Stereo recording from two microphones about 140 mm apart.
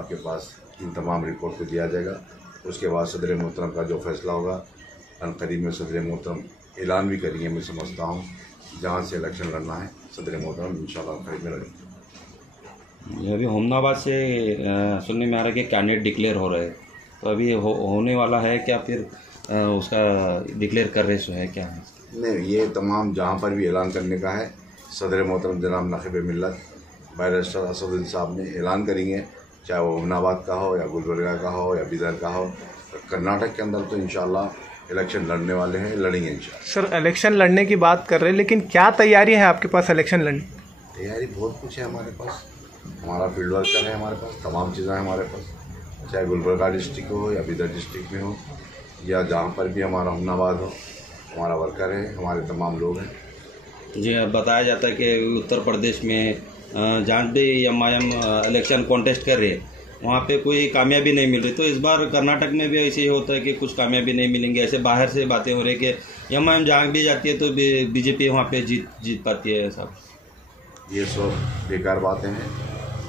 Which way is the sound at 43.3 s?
5° left (ahead or behind).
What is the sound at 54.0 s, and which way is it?
Speech, 65° left (ahead or behind).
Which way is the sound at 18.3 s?
55° left (ahead or behind).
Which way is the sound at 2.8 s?
Centre (ahead or behind).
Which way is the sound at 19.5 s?
85° left.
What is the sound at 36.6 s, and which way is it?
Speech, centre (ahead or behind).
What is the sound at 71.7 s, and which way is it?
Speech, 10° left (ahead or behind).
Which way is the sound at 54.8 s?
90° left.